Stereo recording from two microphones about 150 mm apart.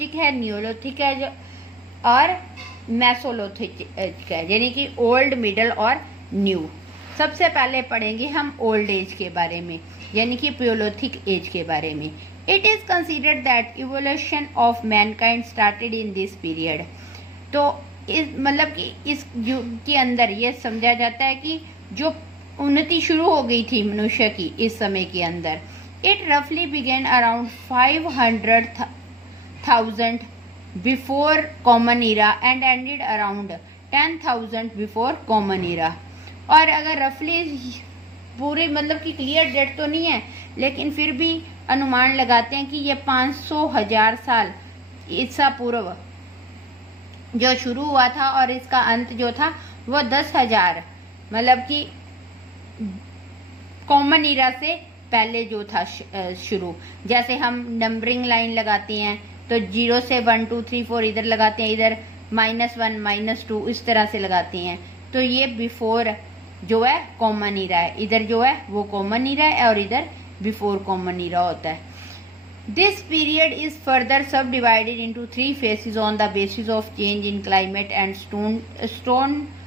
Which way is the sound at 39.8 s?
20° right (ahead or behind).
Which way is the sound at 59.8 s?
20° right (ahead or behind).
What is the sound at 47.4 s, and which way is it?
A woman's voice, 20° right (ahead or behind).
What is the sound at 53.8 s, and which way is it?
A woman's voice, 15° right (ahead or behind).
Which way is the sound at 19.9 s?
20° right (ahead or behind).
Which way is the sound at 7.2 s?
15° right (ahead or behind).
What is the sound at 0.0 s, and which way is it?
A woman's voice, 15° right (ahead or behind).